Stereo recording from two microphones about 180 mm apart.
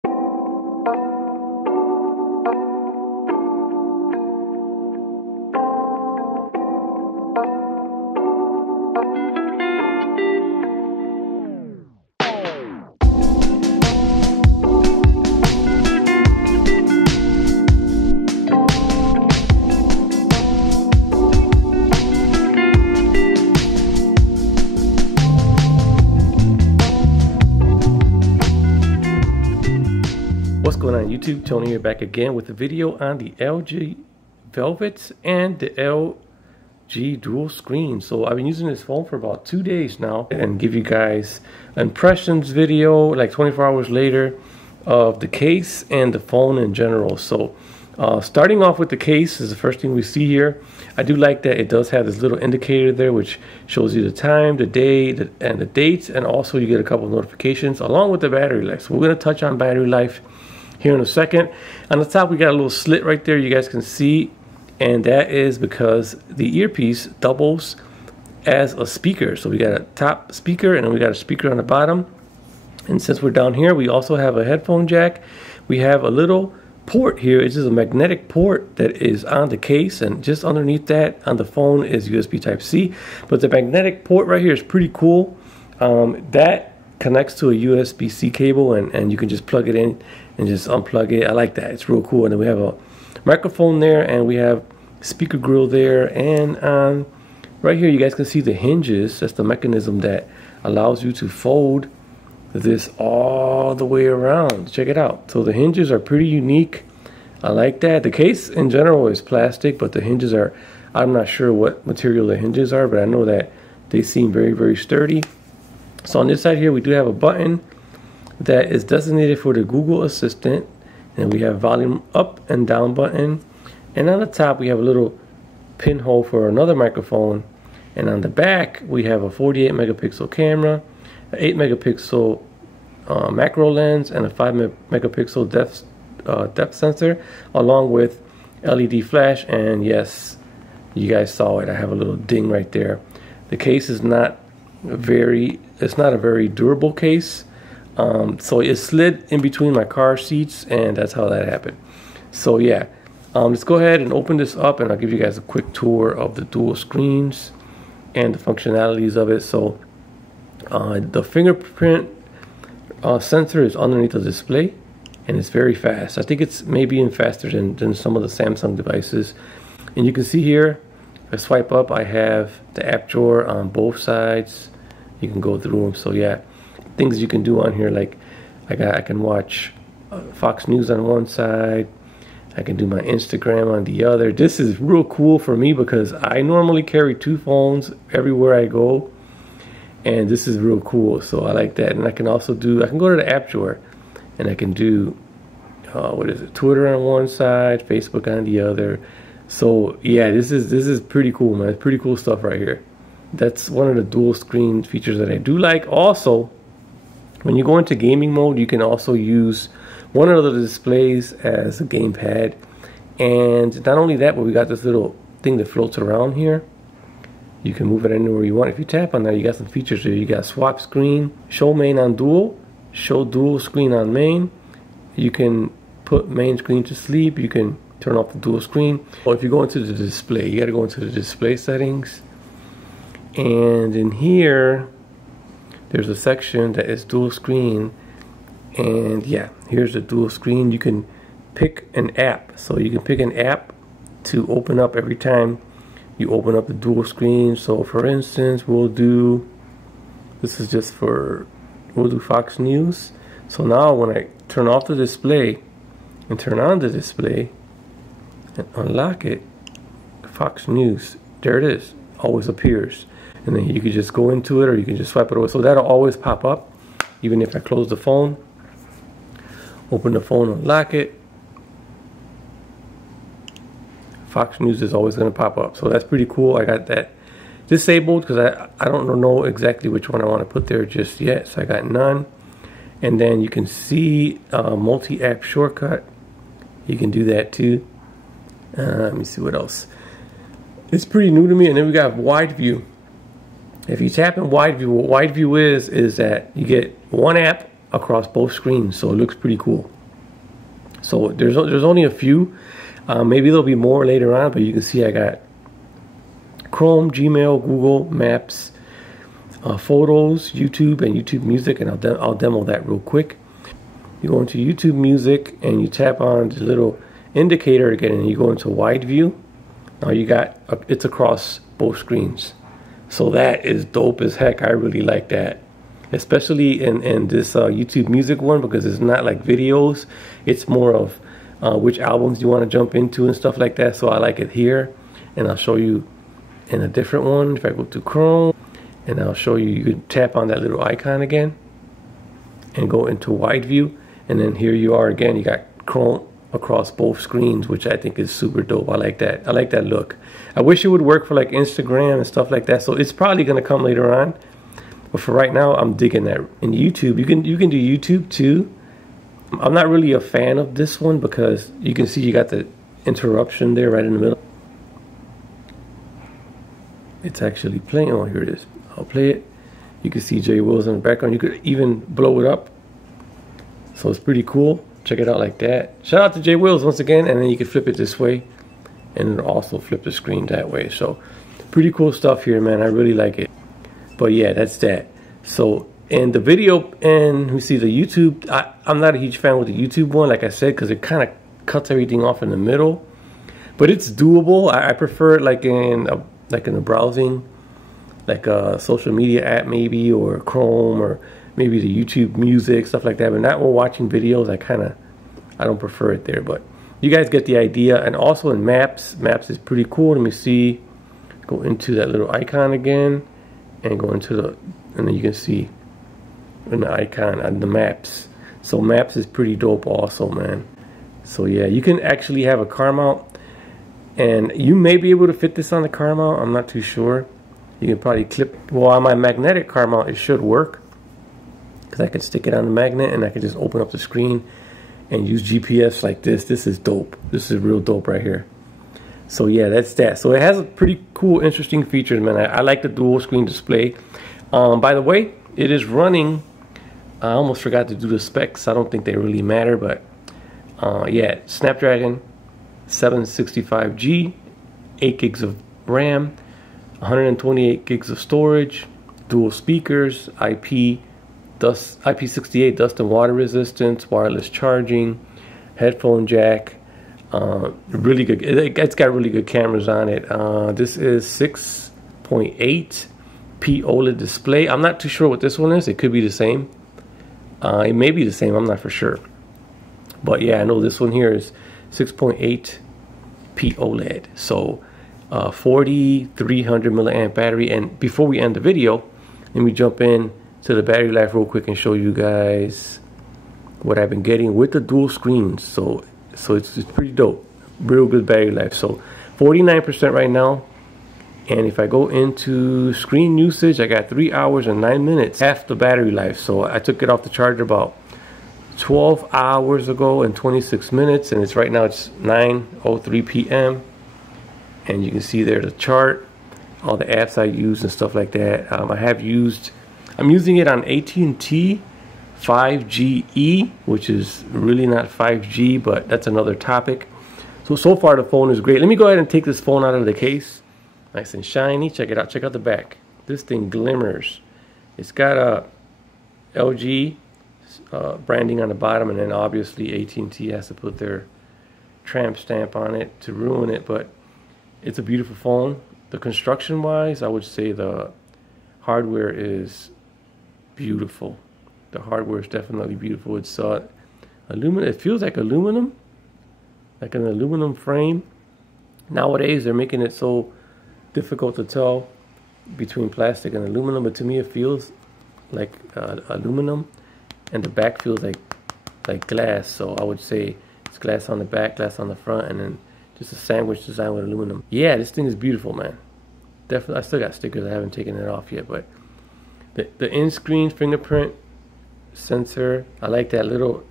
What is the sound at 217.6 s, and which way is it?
Speech, 10° right (ahead or behind).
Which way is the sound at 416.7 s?
10° right (ahead or behind).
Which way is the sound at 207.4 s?
10° right (ahead or behind).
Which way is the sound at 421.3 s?
15° right (ahead or behind).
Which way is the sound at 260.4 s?
10° right (ahead or behind).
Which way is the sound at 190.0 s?
10° right (ahead or behind).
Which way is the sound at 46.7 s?
5° right (ahead or behind).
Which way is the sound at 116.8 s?
5° right (ahead or behind).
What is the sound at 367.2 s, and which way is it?
Speech, 10° right (ahead or behind).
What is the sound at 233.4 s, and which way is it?
Speech, 5° right (ahead or behind).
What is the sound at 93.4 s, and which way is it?
Speech, 5° right (ahead or behind).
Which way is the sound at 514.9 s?
Centre (ahead or behind).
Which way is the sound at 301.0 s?
10° right (ahead or behind).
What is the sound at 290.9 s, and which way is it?
Speech, 15° right (ahead or behind).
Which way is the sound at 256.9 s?
10° right (ahead or behind).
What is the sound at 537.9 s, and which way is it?
Speech, 5° right (ahead or behind).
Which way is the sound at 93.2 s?
Centre (ahead or behind).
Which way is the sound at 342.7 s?
10° right (ahead or behind).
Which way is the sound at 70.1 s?
Centre (ahead or behind).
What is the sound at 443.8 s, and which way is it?
Speech, 10° right (ahead or behind).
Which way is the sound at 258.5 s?
10° right (ahead or behind).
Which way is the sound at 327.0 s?
10° right (ahead or behind).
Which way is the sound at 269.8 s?
10° right (ahead or behind).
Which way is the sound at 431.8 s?
15° right (ahead or behind).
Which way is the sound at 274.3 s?
10° right (ahead or behind).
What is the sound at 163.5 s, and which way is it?
Speech, 10° right (ahead or behind).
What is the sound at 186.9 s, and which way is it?
Speech, 5° right (ahead or behind).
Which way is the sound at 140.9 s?
5° right (ahead or behind).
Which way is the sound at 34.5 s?
5° right (ahead or behind).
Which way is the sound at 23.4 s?
Centre (ahead or behind).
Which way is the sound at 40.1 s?
5° right (ahead or behind).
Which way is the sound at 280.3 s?
10° right (ahead or behind).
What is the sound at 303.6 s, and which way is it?
Speech, 10° right (ahead or behind).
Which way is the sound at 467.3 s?
10° right (ahead or behind).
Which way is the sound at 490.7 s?
10° right (ahead or behind).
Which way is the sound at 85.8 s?
10° left (ahead or behind).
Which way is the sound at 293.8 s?
15° right (ahead or behind).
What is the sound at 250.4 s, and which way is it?
Speech, 10° right (ahead or behind).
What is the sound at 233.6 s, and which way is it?
Speech, 10° right (ahead or behind).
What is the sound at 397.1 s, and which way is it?
Speech, 15° right (ahead or behind).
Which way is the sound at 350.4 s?
10° right (ahead or behind).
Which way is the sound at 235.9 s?
10° right (ahead or behind).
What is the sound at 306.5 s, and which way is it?
Speech, 10° right (ahead or behind).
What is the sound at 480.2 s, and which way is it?
Speech, 10° right (ahead or behind).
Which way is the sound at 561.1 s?
15° right (ahead or behind).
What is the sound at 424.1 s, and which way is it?
Speech, 10° right (ahead or behind).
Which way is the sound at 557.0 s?
10° right (ahead or behind).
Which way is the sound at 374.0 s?
10° right (ahead or behind).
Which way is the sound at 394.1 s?
10° right (ahead or behind).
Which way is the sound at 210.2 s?
10° right (ahead or behind).